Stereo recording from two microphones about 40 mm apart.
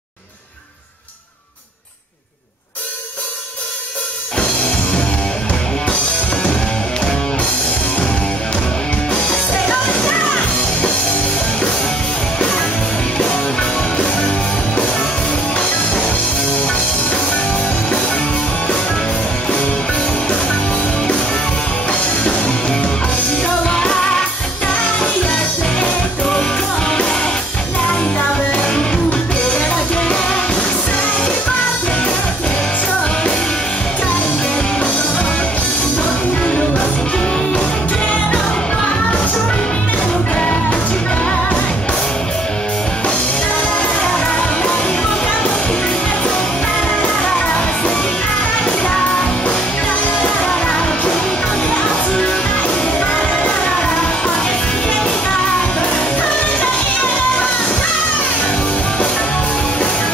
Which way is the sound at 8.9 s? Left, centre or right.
Left.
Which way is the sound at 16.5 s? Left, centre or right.
Left.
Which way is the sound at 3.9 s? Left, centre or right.
Left.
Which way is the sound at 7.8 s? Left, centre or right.
Left.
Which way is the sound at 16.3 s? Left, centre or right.
Centre.